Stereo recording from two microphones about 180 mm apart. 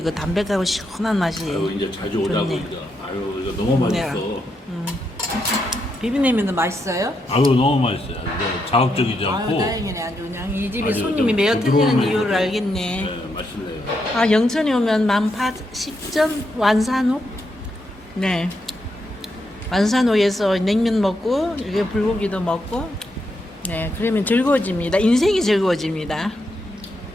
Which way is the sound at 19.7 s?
Centre (ahead or behind).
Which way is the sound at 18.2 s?
5° left (ahead or behind).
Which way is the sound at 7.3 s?
30° left (ahead or behind).